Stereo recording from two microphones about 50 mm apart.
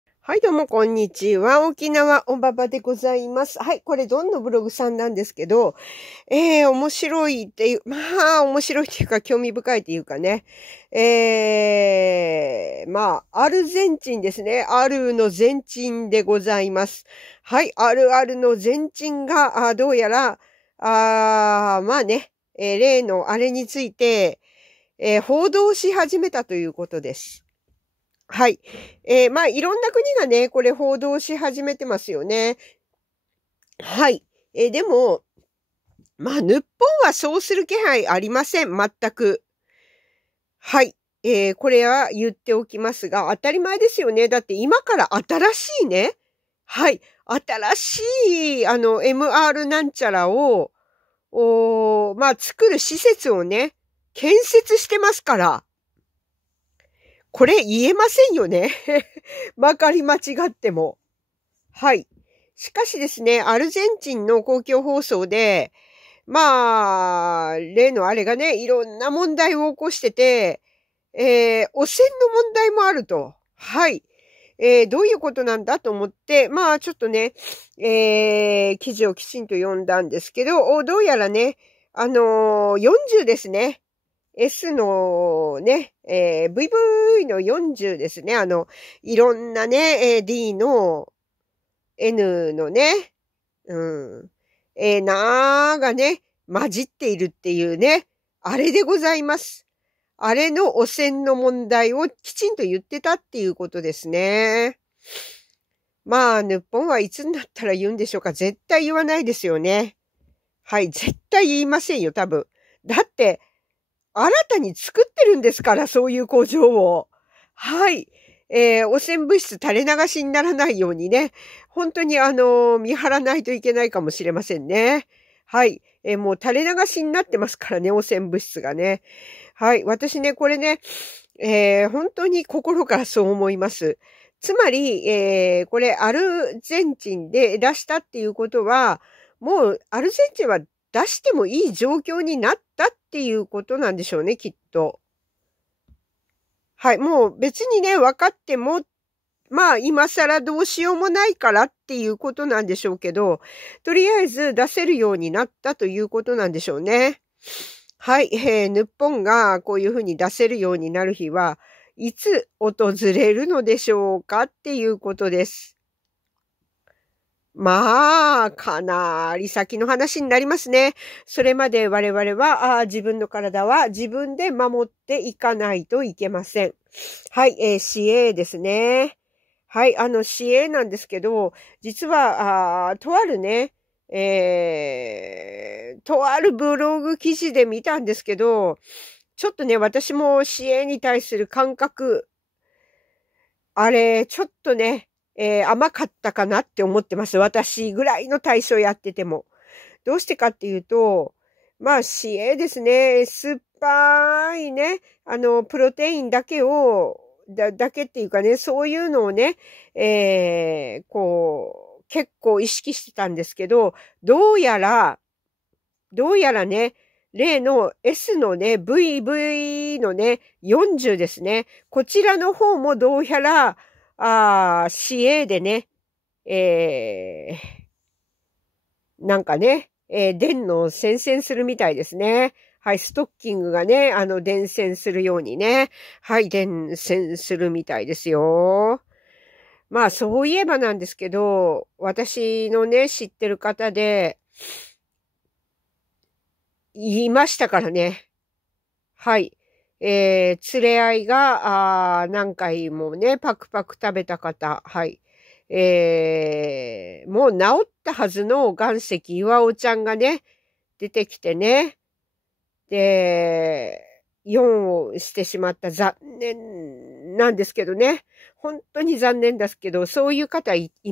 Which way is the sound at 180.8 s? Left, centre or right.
Left.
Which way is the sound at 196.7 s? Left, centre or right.
Left.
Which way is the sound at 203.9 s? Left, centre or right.
Left.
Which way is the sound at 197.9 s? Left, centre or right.
Left.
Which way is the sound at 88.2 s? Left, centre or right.
Centre.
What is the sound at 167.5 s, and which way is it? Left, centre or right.
Speech, centre.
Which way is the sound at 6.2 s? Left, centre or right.
Centre.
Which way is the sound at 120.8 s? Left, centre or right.
Centre.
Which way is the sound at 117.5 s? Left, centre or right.
Left.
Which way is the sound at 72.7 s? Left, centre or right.
Centre.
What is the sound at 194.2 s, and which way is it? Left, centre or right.
A woman's voice, left.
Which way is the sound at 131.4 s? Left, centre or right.
Centre.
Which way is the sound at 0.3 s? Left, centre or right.
Centre.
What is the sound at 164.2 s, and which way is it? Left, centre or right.
Speech, centre.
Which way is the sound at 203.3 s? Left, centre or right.
Left.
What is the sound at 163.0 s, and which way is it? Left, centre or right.
Speech, centre.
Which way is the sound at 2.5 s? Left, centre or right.
Left.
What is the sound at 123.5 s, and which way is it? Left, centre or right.
Speech, centre.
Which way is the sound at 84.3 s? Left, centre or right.
Left.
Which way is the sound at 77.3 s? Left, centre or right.
Left.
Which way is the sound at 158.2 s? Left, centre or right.
Centre.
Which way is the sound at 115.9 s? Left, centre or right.
Left.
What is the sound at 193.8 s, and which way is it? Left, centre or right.
A woman's voice, left.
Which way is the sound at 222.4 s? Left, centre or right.
Left.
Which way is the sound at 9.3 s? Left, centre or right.
Left.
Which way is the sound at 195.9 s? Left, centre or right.
Centre.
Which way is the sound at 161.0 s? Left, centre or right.
Left.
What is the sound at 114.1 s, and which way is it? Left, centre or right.
Speech, left.